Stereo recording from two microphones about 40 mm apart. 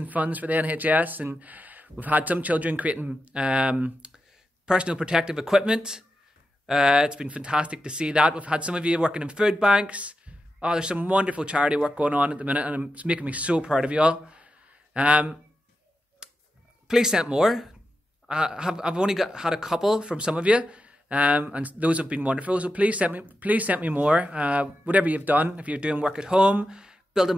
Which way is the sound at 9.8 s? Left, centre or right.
Right.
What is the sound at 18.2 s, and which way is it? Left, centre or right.
Speech, right.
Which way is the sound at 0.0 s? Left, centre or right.
Right.